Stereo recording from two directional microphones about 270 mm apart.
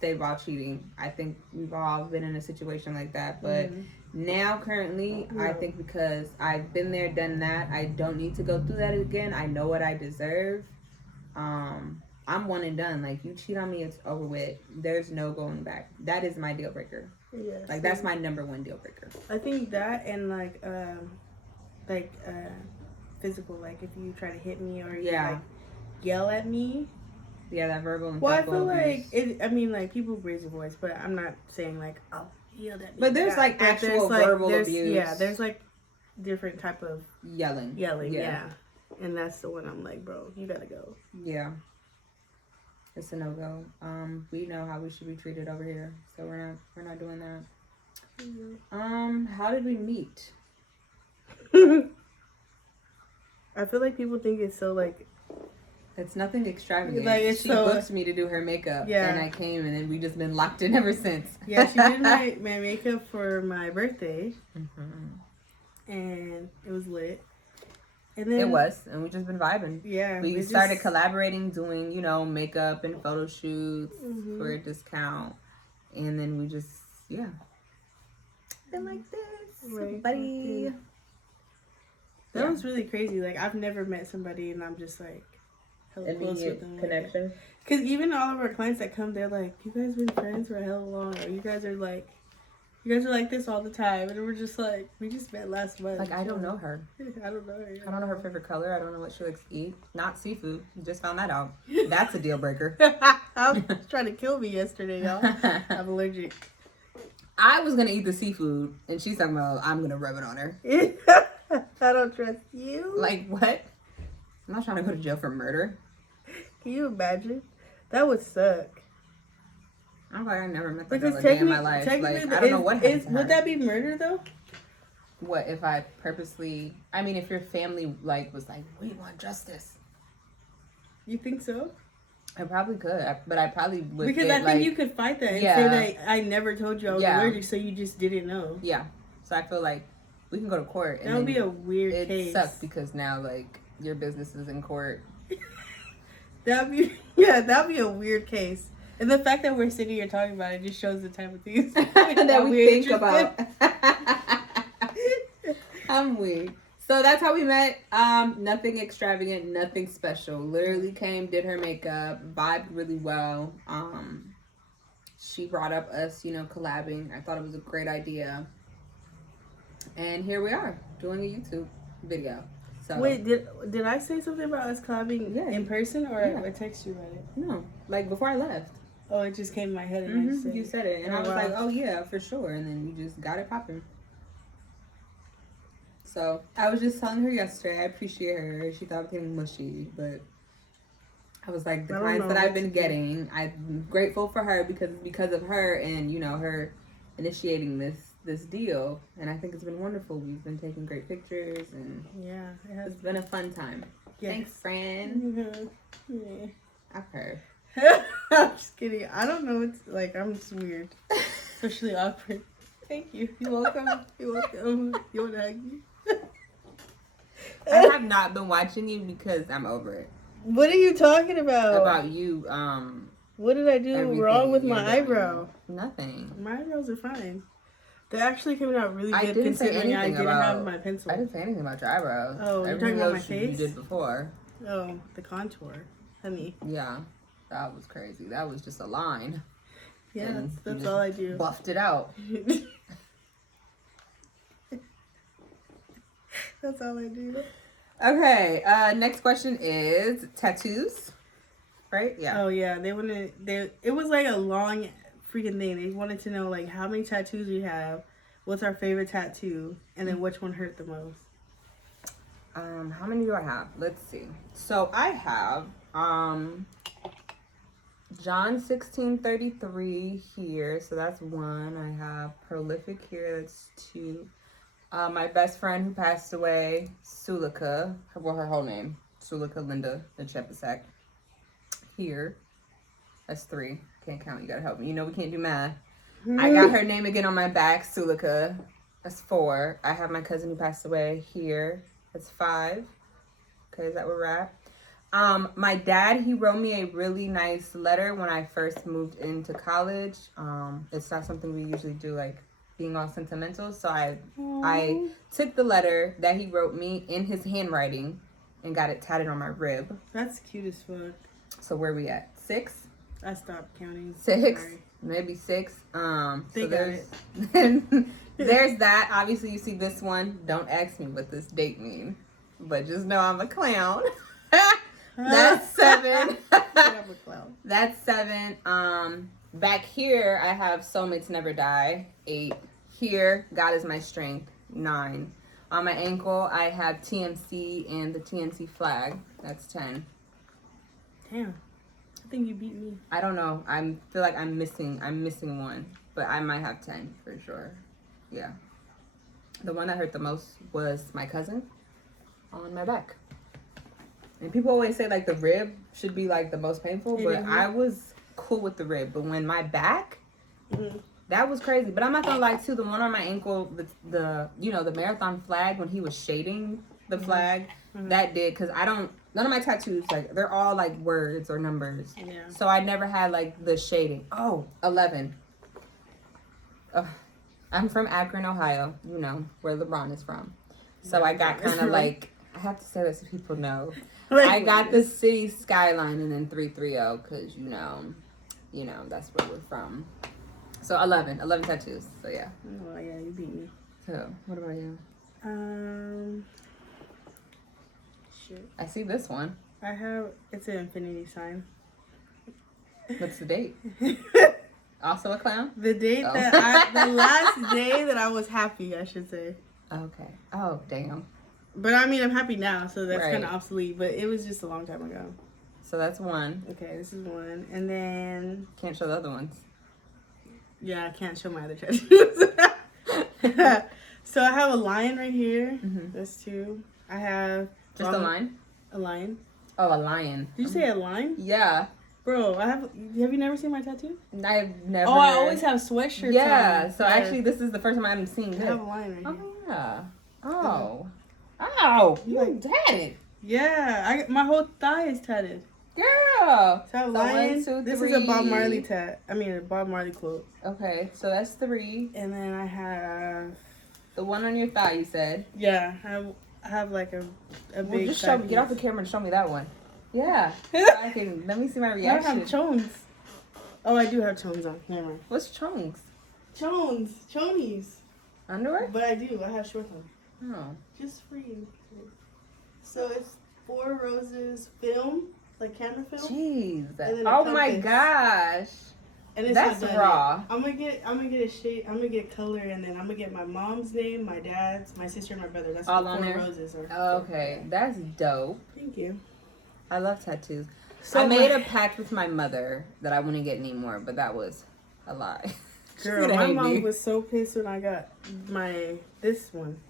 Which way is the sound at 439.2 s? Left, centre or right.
Centre.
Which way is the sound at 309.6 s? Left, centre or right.
Centre.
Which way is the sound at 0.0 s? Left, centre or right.
Centre.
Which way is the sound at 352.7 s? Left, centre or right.
Centre.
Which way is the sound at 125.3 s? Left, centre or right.
Centre.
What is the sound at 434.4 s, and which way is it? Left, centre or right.
A woman's voice, centre.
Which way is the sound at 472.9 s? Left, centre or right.
Left.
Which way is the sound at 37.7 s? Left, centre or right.
Centre.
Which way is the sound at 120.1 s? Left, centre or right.
Centre.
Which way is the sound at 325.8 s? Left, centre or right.
Centre.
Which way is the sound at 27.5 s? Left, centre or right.
Centre.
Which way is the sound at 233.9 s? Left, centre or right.
Centre.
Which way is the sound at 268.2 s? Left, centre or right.
Centre.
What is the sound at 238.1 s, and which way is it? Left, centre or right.
Speech, centre.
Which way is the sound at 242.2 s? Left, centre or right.
Centre.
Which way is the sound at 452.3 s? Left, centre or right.
Centre.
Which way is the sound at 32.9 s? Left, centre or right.
Centre.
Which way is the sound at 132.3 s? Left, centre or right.
Centre.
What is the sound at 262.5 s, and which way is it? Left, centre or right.
Speech, centre.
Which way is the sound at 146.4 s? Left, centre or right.
Centre.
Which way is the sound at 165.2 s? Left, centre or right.
Centre.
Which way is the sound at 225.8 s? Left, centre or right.
Centre.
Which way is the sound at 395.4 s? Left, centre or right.
Centre.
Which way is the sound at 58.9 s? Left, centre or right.
Centre.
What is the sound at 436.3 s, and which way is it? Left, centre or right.
A woman's voice, centre.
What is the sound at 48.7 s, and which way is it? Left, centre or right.
Speech, centre.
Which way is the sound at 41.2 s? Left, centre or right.
Centre.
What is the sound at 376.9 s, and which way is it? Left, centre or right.
Speech, centre.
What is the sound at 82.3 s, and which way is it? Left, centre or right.
Speech, centre.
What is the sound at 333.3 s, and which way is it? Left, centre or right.
Speech, centre.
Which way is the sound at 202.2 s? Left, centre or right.
Centre.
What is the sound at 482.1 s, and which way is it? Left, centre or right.
Speech, left.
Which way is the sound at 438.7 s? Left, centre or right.
Centre.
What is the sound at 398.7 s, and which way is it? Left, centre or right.
A woman's voice, centre.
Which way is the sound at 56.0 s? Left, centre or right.
Centre.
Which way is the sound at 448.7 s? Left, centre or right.
Centre.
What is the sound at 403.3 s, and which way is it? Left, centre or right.
A woman's voice, centre.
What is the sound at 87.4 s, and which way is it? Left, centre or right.
Speech, centre.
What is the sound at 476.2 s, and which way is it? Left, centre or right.
A woman's voice, centre.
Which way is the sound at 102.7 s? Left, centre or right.
Centre.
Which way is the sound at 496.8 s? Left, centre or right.
Centre.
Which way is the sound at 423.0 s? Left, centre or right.
Centre.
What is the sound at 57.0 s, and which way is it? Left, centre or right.
Speech, centre.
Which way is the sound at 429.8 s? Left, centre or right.
Centre.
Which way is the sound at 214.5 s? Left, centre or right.
Centre.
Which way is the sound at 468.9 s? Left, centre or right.
Left.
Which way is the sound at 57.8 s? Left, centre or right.
Centre.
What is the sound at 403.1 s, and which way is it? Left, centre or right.
Speech, centre.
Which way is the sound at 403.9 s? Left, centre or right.
Centre.